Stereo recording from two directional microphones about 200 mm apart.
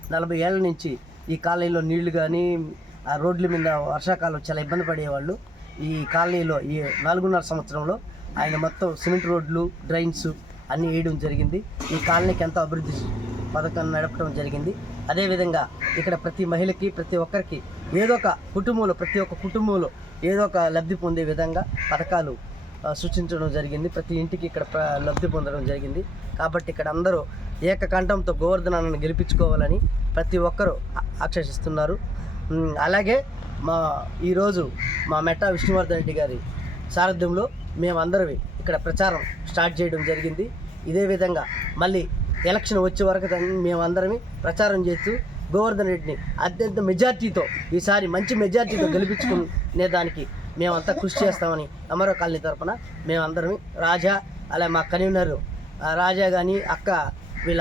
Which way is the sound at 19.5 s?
20° right (ahead or behind).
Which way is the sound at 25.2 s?
Centre (ahead or behind).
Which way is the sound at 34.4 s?
25° right (ahead or behind).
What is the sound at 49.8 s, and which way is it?
Speech, 25° right (ahead or behind).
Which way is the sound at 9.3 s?
10° right (ahead or behind).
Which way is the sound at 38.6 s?
25° right (ahead or behind).